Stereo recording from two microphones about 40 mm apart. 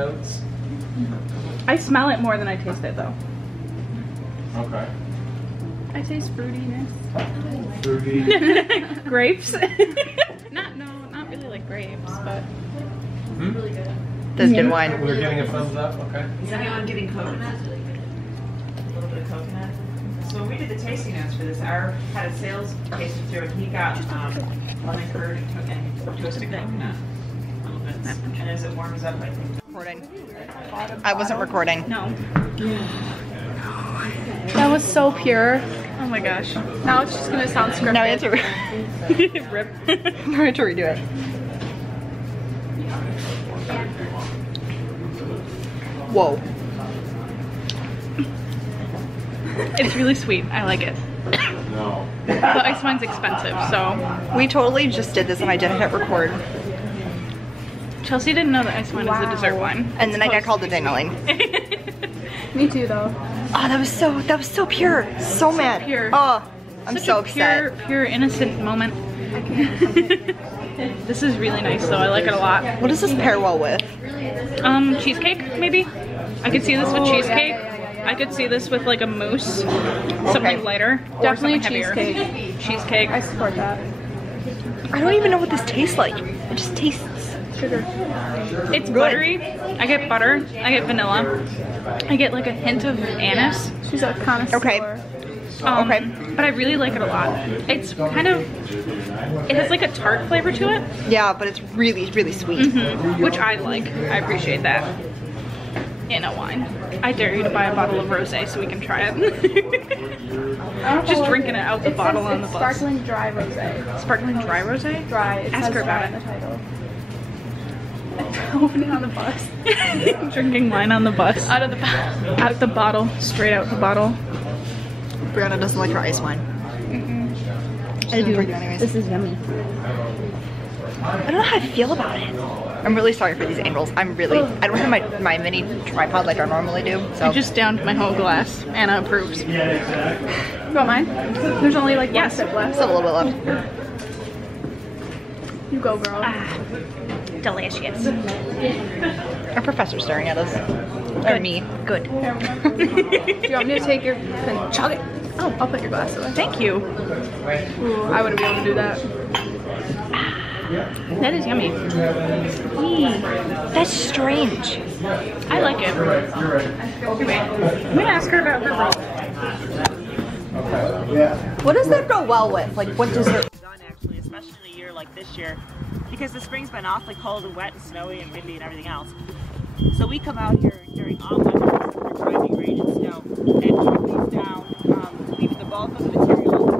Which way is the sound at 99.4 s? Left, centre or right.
Centre.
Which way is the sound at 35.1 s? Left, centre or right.
Centre.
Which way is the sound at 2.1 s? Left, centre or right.
Centre.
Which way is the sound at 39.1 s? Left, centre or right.
Centre.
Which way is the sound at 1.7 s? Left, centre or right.
Right.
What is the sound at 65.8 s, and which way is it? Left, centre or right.
A man's voice, left.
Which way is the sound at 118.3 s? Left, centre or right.
Left.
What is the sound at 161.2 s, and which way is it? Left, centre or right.
Speech, left.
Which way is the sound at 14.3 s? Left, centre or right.
Centre.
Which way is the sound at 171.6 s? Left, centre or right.
Centre.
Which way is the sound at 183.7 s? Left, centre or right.
Centre.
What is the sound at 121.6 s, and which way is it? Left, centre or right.
Speech, centre.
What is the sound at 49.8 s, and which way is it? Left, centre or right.
Speech, right.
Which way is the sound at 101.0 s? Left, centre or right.
Centre.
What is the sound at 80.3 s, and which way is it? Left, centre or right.
A woman's voice, centre.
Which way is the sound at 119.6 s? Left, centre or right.
Left.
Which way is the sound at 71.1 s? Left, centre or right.
Centre.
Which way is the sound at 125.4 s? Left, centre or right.
Left.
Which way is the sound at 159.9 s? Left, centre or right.
Centre.